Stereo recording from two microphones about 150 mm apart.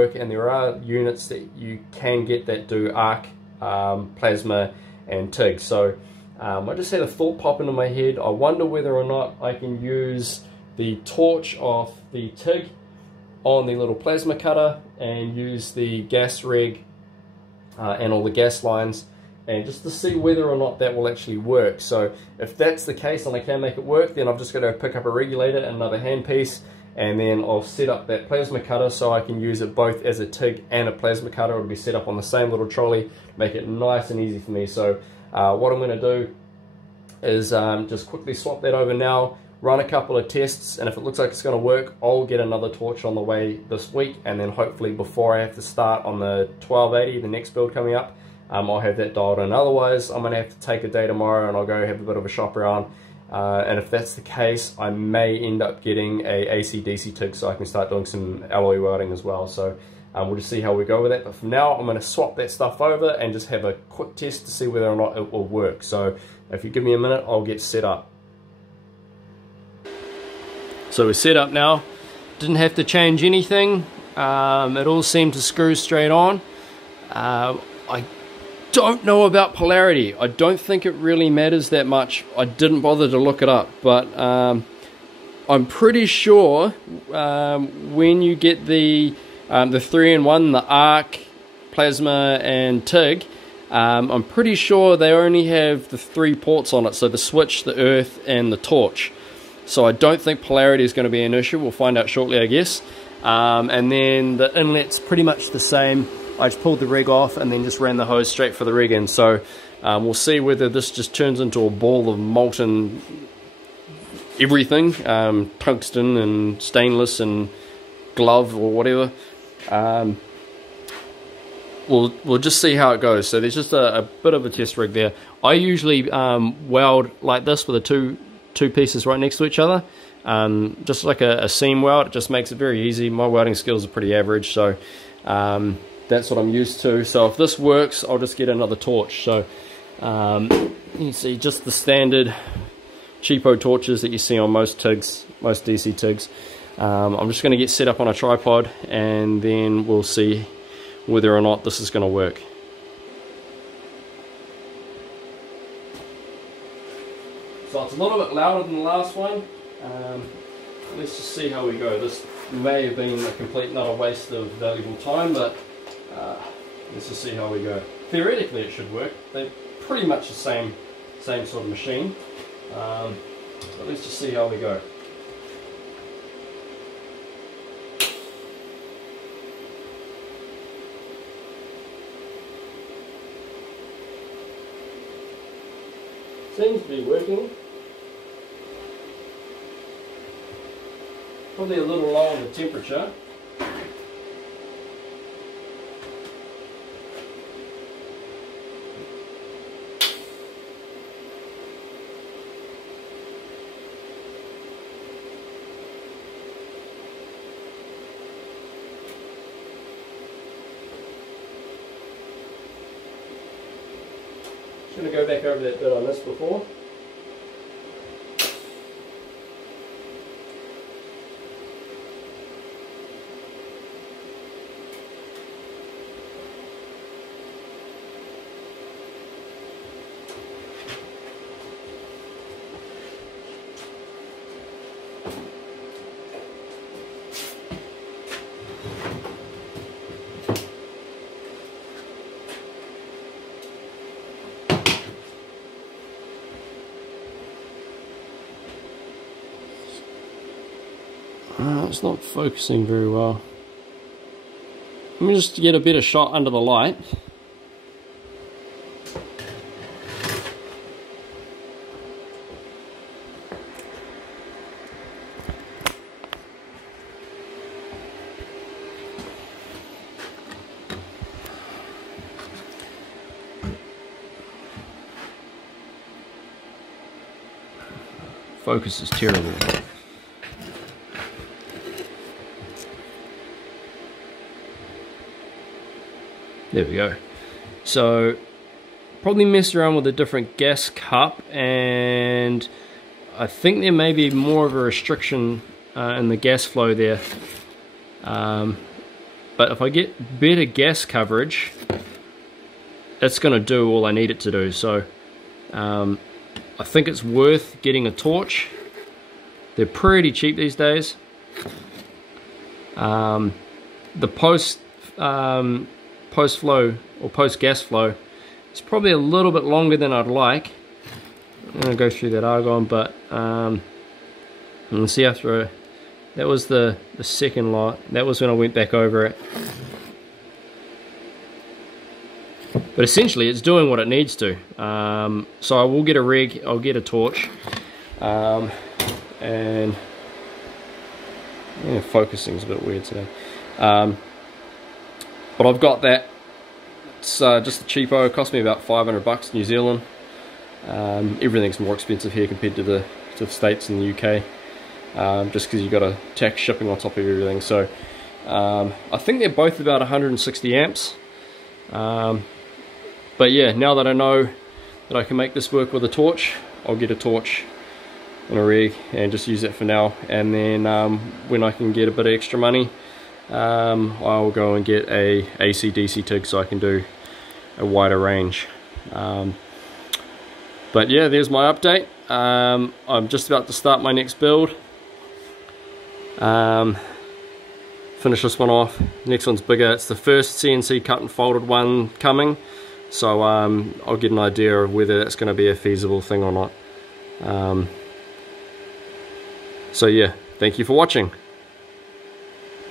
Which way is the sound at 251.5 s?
25° right (ahead or behind).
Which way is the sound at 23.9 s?
20° left (ahead or behind).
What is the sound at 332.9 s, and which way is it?
Speech, centre (ahead or behind).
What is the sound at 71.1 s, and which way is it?
Speech, 5° left (ahead or behind).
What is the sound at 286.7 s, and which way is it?
Speech, centre (ahead or behind).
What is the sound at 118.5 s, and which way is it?
Speech, centre (ahead or behind).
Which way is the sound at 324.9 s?
Centre (ahead or behind).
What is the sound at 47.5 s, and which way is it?
Speech, 20° left (ahead or behind).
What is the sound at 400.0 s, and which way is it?
Speech, centre (ahead or behind).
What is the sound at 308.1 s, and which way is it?
Speech, centre (ahead or behind).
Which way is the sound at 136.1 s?
25° right (ahead or behind).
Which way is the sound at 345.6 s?
Centre (ahead or behind).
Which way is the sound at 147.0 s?
10° right (ahead or behind).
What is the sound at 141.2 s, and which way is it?
Speech, 30° right (ahead or behind).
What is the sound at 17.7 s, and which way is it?
Speech, 25° left (ahead or behind).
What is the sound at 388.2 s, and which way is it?
Speech, centre (ahead or behind).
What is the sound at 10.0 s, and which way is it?
Speech, 25° left (ahead or behind).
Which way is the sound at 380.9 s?
Centre (ahead or behind).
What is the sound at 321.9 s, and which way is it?
Speech, centre (ahead or behind).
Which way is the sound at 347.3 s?
5° left (ahead or behind).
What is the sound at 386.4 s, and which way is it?
Speech, centre (ahead or behind).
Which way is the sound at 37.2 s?
20° left (ahead or behind).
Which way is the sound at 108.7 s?
15° left (ahead or behind).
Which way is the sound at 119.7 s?
15° right (ahead or behind).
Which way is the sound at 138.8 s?
35° right (ahead or behind).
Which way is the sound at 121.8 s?
Centre (ahead or behind).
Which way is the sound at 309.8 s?
Centre (ahead or behind).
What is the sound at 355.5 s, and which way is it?
Speech, 5° left (ahead or behind).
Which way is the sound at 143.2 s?
10° right (ahead or behind).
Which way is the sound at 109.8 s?
Centre (ahead or behind).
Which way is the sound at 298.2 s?
Centre (ahead or behind).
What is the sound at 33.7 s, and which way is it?
Speech, 15° left (ahead or behind).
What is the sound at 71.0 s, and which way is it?
Speech, 5° left (ahead or behind).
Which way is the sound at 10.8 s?
40° left (ahead or behind).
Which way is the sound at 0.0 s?
20° left (ahead or behind).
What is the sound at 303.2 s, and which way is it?
Speech, centre (ahead or behind).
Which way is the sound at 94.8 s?
Centre (ahead or behind).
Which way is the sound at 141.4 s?
15° right (ahead or behind).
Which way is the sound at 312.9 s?
Centre (ahead or behind).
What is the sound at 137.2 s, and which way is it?
Speech, 5° right (ahead or behind).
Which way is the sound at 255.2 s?
30° right (ahead or behind).